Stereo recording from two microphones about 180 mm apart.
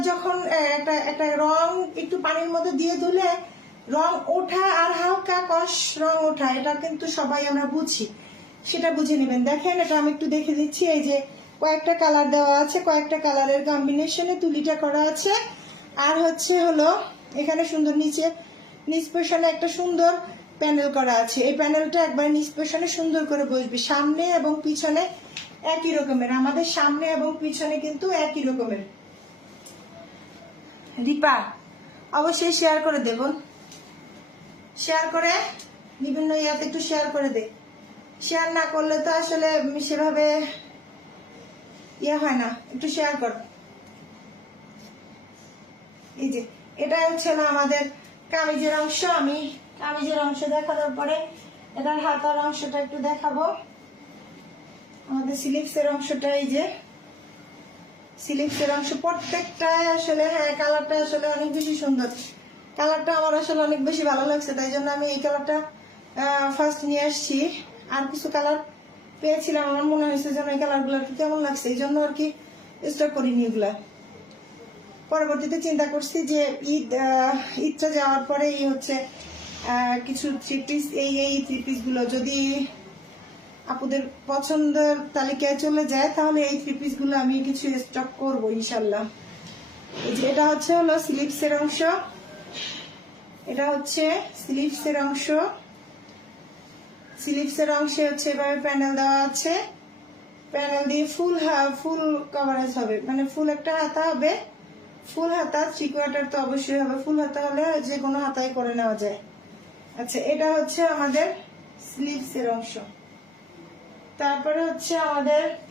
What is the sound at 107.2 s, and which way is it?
A man's voice, 15° right (ahead or behind).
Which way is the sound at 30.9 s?
10° right (ahead or behind).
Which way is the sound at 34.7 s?
15° right (ahead or behind).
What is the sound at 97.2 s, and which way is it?
A man's voice, 15° right (ahead or behind).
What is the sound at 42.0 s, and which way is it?
A woman's voice, 15° right (ahead or behind).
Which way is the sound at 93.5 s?
15° right (ahead or behind).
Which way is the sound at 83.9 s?
20° right (ahead or behind).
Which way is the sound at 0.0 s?
15° right (ahead or behind).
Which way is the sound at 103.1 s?
15° right (ahead or behind).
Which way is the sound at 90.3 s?
20° right (ahead or behind).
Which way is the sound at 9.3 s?
20° right (ahead or behind).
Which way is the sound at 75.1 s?
15° right (ahead or behind).